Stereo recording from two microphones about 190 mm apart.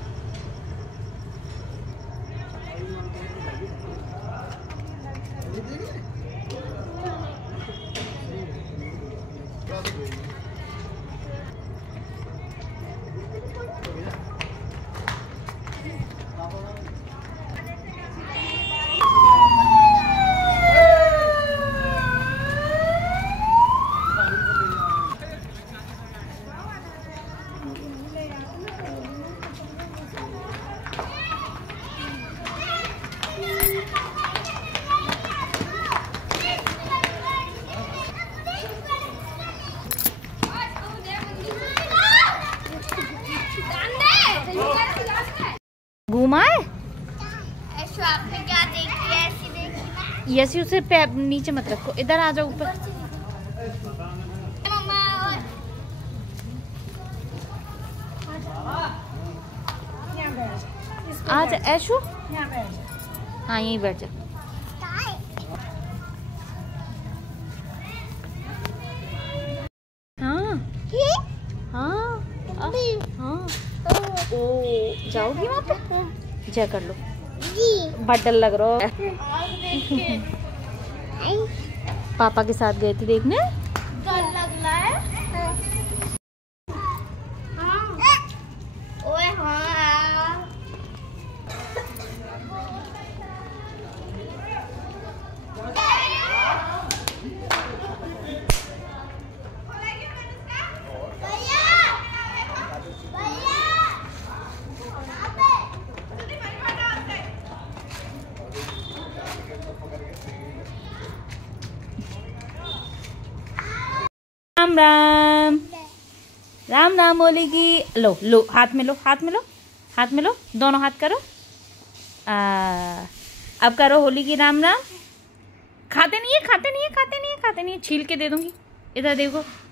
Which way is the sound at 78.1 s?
5° left (ahead or behind).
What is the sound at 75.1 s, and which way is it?
Speech, 10° left (ahead or behind).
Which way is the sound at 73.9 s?
Centre (ahead or behind).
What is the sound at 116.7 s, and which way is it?
Speech, 15° left (ahead or behind).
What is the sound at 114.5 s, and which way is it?
Speech, 10° left (ahead or behind).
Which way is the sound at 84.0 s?
30° right (ahead or behind).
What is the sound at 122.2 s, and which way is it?
Speech, 10° left (ahead or behind).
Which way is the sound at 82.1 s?
5° right (ahead or behind).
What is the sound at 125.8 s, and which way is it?
Speech, 10° left (ahead or behind).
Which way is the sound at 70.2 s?
5° right (ahead or behind).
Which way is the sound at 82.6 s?
5° left (ahead or behind).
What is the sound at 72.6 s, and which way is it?
Children playing, centre (ahead or behind).